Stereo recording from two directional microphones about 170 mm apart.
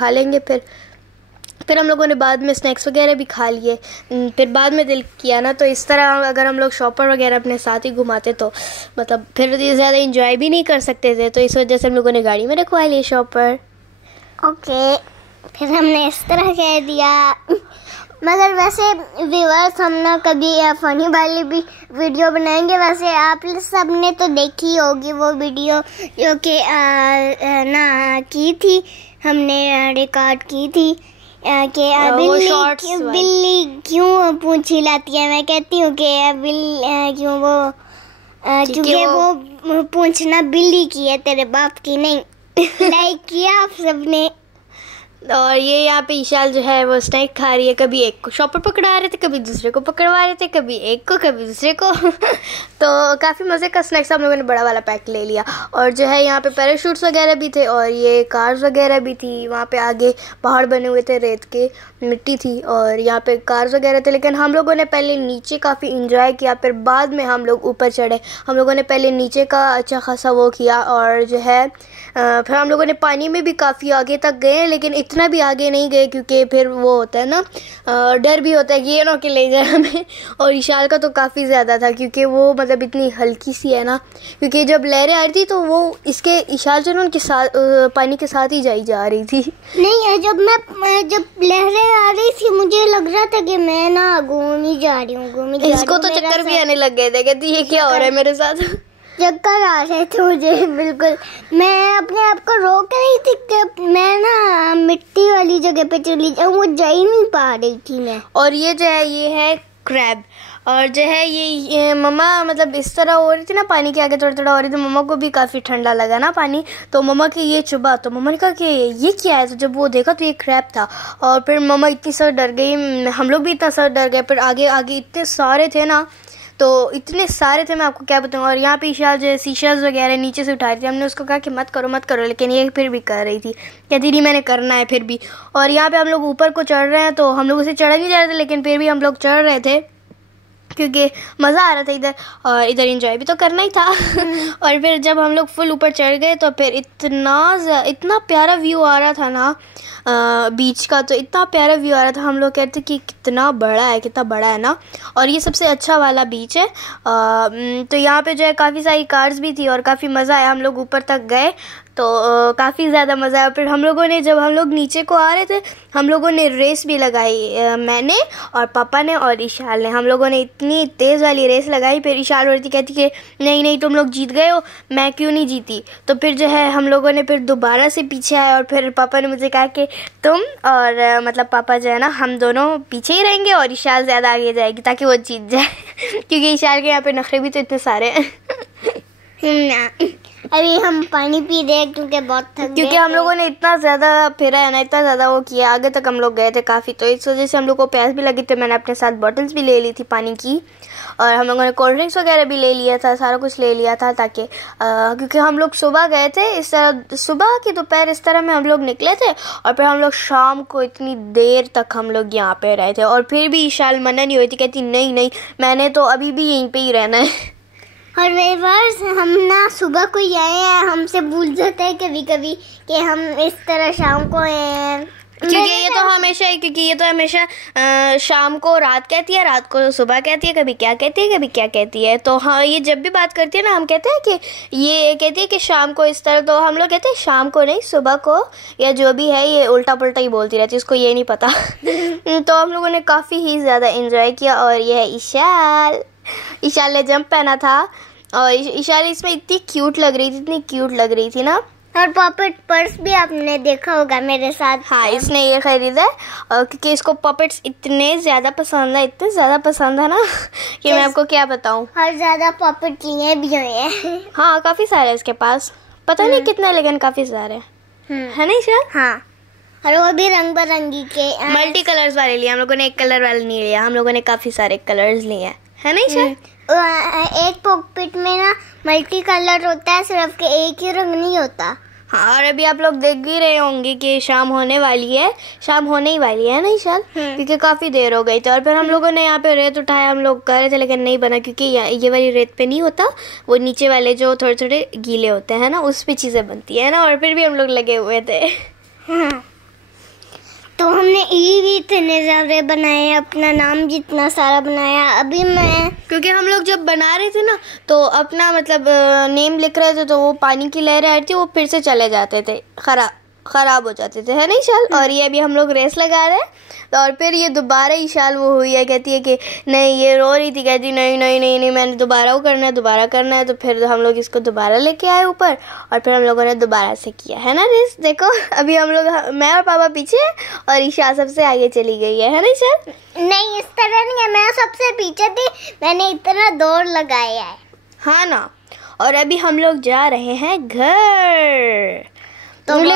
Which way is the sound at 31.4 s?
45° right (ahead or behind).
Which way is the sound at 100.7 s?
15° right (ahead or behind).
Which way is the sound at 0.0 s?
25° right (ahead or behind).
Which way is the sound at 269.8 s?
30° right (ahead or behind).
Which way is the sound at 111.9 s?
10° right (ahead or behind).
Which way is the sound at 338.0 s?
35° right (ahead or behind).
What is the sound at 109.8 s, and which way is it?
Speech, 50° right (ahead or behind).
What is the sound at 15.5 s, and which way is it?
A child's voice, 45° right (ahead or behind).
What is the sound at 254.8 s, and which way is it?
A woman's voice, 30° right (ahead or behind).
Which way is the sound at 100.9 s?
30° right (ahead or behind).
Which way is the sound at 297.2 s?
30° right (ahead or behind).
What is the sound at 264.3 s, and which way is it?
A woman's voice, 30° right (ahead or behind).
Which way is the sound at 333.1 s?
5° left (ahead or behind).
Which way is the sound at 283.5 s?
30° right (ahead or behind).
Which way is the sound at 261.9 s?
10° left (ahead or behind).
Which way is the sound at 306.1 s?
55° right (ahead or behind).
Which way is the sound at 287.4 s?
20° right (ahead or behind).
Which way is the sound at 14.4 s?
20° right (ahead or behind).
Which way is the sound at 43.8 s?
35° right (ahead or behind).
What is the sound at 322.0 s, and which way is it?
Speech, 25° right (ahead or behind).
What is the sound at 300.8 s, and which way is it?
Child singing, 40° right (ahead or behind).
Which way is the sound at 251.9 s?
10° left (ahead or behind).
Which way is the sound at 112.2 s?
25° right (ahead or behind).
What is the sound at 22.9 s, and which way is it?
Child singing, 10° right (ahead or behind).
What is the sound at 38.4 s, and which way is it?
Child singing, 35° right (ahead or behind).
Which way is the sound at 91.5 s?
45° right (ahead or behind).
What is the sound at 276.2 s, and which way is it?
A child's voice, 15° right (ahead or behind).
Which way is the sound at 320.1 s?
10° right (ahead or behind).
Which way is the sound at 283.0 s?
20° right (ahead or behind).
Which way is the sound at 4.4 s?
30° right (ahead or behind).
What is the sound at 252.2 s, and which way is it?
A child's voice, 10° right (ahead or behind).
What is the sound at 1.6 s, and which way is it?
Child singing, 25° right (ahead or behind).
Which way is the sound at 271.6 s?
35° right (ahead or behind).